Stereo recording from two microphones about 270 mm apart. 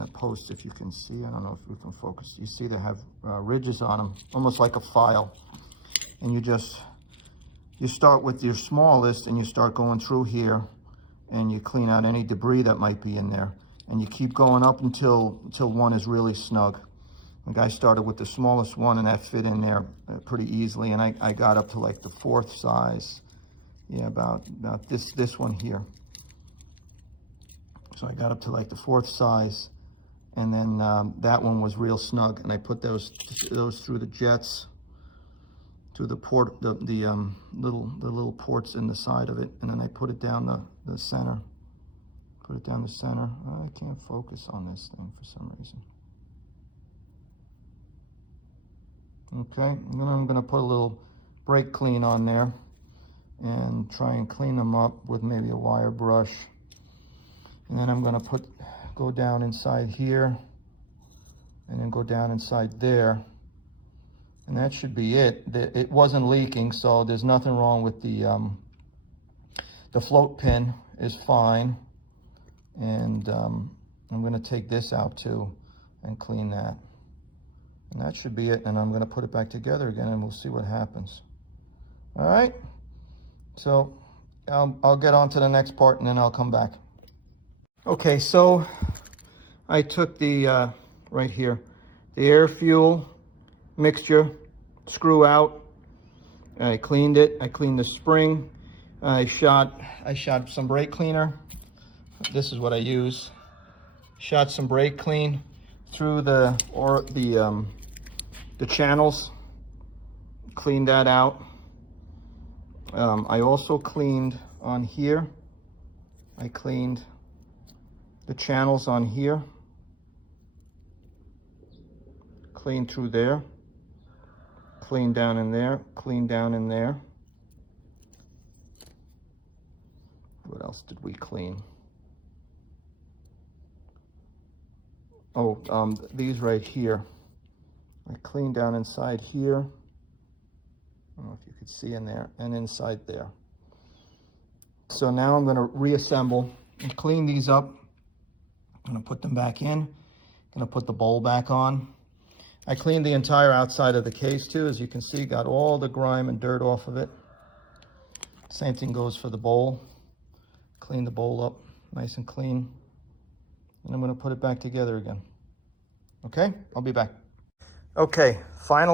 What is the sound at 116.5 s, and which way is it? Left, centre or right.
Speech, centre.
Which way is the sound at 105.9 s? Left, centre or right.
Centre.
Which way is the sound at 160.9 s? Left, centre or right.
Centre.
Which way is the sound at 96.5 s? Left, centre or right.
Centre.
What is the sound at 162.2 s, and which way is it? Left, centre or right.
Speech, centre.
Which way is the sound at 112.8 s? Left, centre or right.
Centre.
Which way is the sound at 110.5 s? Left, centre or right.
Centre.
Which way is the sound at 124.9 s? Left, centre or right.
Centre.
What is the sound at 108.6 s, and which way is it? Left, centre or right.
Speech, centre.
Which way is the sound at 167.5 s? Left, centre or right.
Centre.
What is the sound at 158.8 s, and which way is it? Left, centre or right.
Speech, centre.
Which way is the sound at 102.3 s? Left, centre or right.
Centre.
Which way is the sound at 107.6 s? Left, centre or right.
Centre.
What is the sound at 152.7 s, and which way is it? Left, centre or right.
Speech, centre.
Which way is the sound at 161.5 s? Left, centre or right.
Centre.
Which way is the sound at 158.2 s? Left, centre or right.
Centre.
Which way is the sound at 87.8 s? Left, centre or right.
Centre.